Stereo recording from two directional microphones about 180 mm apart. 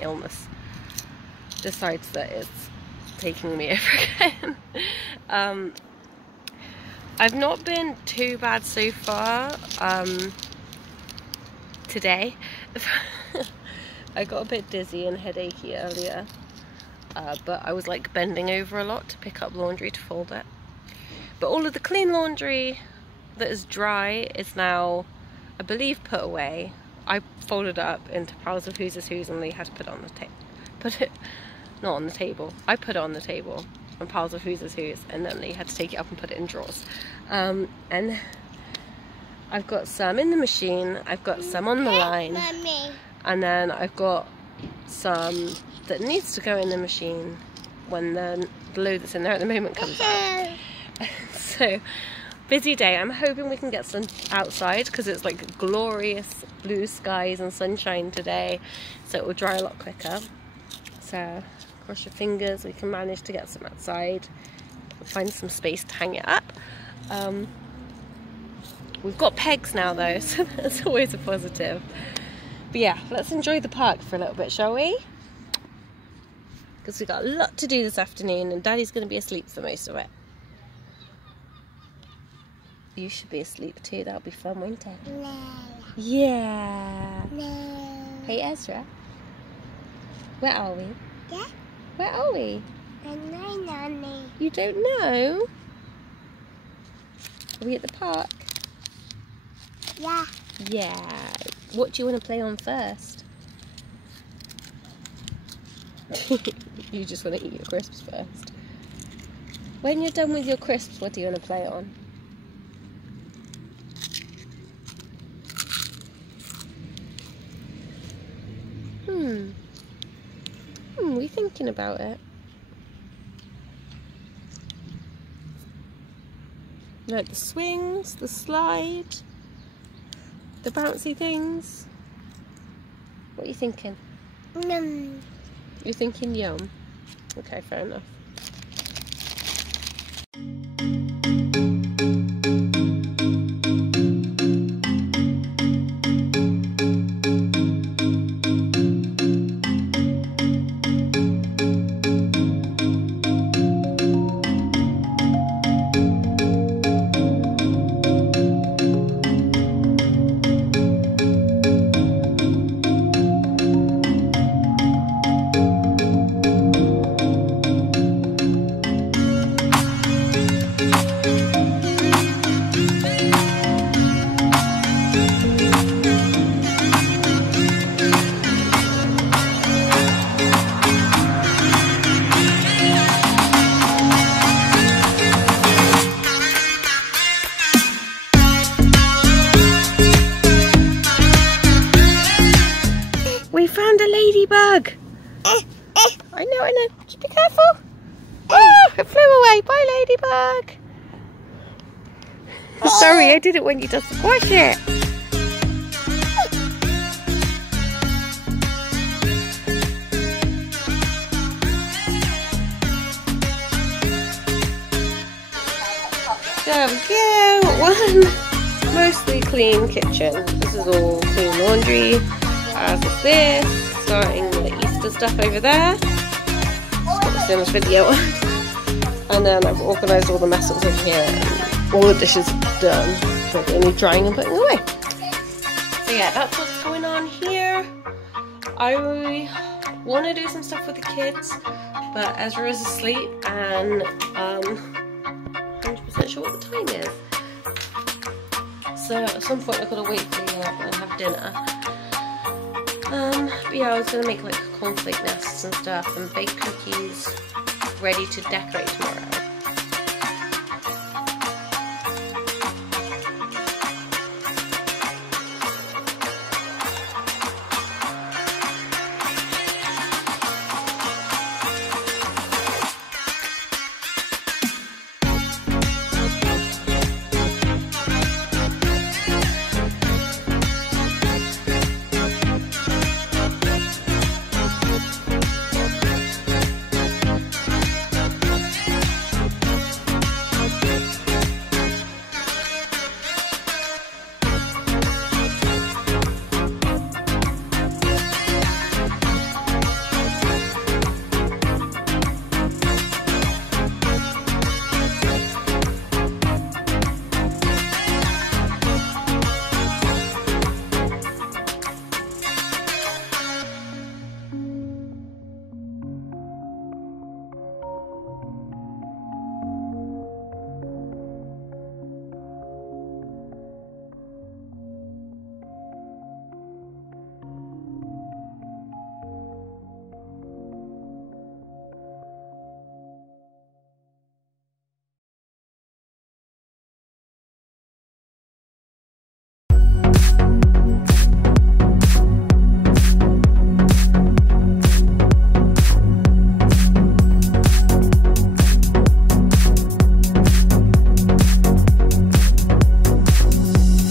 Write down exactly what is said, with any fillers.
illness decides that it's taking me over again. um, I've not been too bad so far. Um, today I got a bit dizzy and headachy earlier, uh, but I was like bending over a lot to pick up laundry to fold it. But all of the clean laundry that is dry is now, I believe, put away. I folded it up into piles of who's is who's and they had to put it on the table. Put it, not on the table. I put it on the table on piles of who's is who's, and then they had to take it up and put it in drawers. Um, and I've got some in the machine, I've got some on the line, and then I've got some that needs to go in the machine when the load that's in there at the moment comes out. So, busy day. I'm hoping we can get some outside because it's like glorious blue skies and sunshine today, so it will dry a lot quicker. So cross your fingers we can manage to get some outside, find some space to hang it up. Um, we've got pegs now though, so that's always a positive. But yeah, let's enjoy the park for a little bit, shall we? Because we've got a lot to do this afternoon and Daddy's going to be asleep for most of it. You should be asleep too, that'll be fun, won't it? No. Yeah. No. Hey Ezra, where are we? Yeah. Where are we? I don't know, Nanny. You don't know? Are we at the park? Yeah. Yeah. What do you want to play on first? You just want to eat your crisps first. When you're done with your crisps, what do you want to play on? Hmm. Hmm, we're thinking about it. Like the swings, the slide, the bouncy things. What are you thinking? Yum. You're thinking yum? Okay, fair enough. I know, I know. Just be careful. Oh, it flew away. Bye, ladybug. Sorry, I did it when you just squash it. There we go. One mostly clean kitchen. This is all clean laundry. As is this. Starting the Easter stuff over there. Just in this video. And then I've organised all the messes in here. And all the dishes done. So they need drying and putting away. So yeah, that's what's going on here. I want to do some stuff with the kids, but Ezra is asleep and um, one hundred percent sure what the time is. So at some point I've got to wait for you and have dinner. Um, but yeah, I was going to make like cornflake nests and stuff and bake cookies ready to decorate tomorrow.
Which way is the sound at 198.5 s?
30° left (ahead or behind).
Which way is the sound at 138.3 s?
20° left (ahead or behind).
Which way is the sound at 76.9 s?
20° right (ahead or behind).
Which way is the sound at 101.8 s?
25° right (ahead or behind).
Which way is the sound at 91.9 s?
25° right (ahead or behind).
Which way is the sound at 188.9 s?
Centre (ahead or behind).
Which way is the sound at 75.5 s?
25° left (ahead or behind).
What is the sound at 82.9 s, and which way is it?
A woman's voice, 20° right (ahead or behind).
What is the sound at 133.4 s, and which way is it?
Speech, 20° right (ahead or behind).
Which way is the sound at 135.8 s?
25° right (ahead or behind).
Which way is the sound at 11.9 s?
10° left (ahead or behind).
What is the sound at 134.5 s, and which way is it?
A child's voice, 15° left (ahead or behind).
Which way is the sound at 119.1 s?
25° right (ahead or behind).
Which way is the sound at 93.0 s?
15° left (ahead or behind).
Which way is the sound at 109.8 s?
25° right (ahead or behind).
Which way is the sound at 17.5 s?
15° left (ahead or behind).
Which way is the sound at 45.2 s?
25° left (ahead or behind).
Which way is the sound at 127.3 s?
30° right (ahead or behind).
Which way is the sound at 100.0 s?
15° left (ahead or behind).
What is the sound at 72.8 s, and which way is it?
Speech, 5° right (ahead or behind).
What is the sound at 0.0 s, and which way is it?
Speech, 10° left (ahead or behind).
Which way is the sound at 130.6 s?
25° right (ahead or behind).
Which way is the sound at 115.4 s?
15° left (ahead or behind).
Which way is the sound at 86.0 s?
25° right (ahead or behind).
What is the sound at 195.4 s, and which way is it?
Baby cry, 35° left (ahead or behind).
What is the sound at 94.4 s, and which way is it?
Speech, 30° right (ahead or behind).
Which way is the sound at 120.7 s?
25° right (ahead or behind).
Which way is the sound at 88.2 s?
25° right (ahead or behind).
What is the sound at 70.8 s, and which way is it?
Speech, 10° left (ahead or behind).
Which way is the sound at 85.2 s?
20° left (ahead or behind).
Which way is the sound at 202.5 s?
15° left (ahead or behind).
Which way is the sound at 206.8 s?
Centre (ahead or behind).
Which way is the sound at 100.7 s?
30° right (ahead or behind).